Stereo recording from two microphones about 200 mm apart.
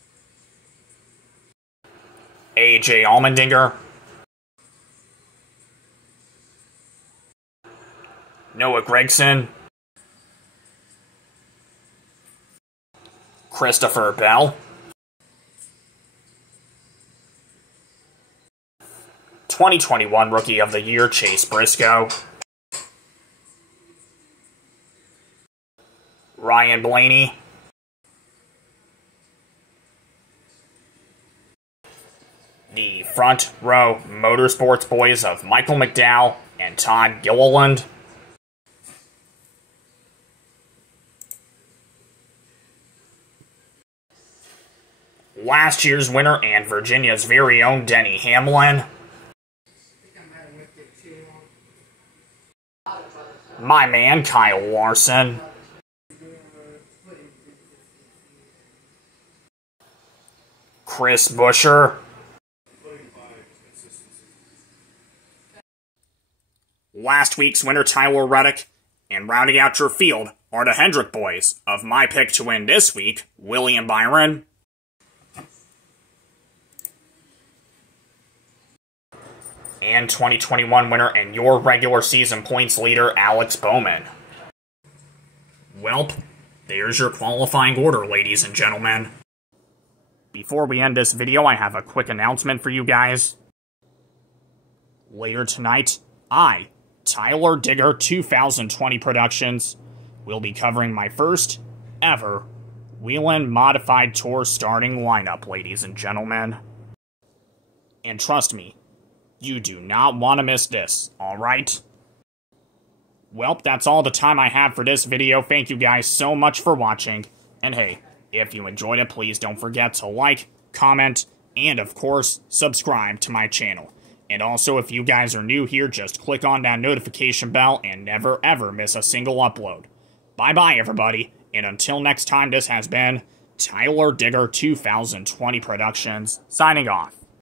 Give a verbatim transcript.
A J Allmendinger, Noah Gragson, Christopher Bell, twenty twenty-one Rookie of the Year Chase Briscoe, Ryan Blaney, the Front Row Motorsports boys of Michael McDowell and Todd Gilliland, last year's winner and Virginia's very own Denny Hamlin, my man Kyle Larson, Chris Buescher, last week's winner Tyler Reddick, and rounding out your field are the Hendrick boys of my pick to win this week, William Byron, and twenty twenty-one winner and your regular season points leader, Alex Bowman. Welp, there's your qualifying order, ladies and gentlemen. Before we end this video, I have a quick announcement for you guys. Later tonight, I, Tyler Digger two thousand twenty Productions, will be covering my first ever Whelen Modified Tour starting lineup, ladies and gentlemen. And trust me, you do not want to miss this, alright? Well, that's all the time I have for this video. Thank you guys so much for watching. And hey, if you enjoyed it, please don't forget to like, comment, and of course, subscribe to my channel. And also, if you guys are new here, just click on that notification bell and never ever miss a single upload. Bye-bye, everybody, and until next time, this has been Tyler Digger two thousand twenty Productions, signing off.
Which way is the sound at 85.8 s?
10° left (ahead or behind).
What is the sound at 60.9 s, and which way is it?
Speech, 15° left (ahead or behind).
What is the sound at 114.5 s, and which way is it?
Speech, 35° right (ahead or behind).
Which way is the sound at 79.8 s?
15° left (ahead or behind).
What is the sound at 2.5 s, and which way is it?
Speech, 10° left (ahead or behind).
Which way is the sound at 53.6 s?
15° left (ahead or behind).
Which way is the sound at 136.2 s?
10° right (ahead or behind).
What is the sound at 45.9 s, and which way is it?
Speech, 15° left (ahead or behind).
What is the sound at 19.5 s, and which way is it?
Speech, 15° left (ahead or behind).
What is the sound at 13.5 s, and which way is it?
Speech, 20° left (ahead or behind).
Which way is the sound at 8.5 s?
10° left (ahead or behind).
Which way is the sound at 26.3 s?
15° left (ahead or behind).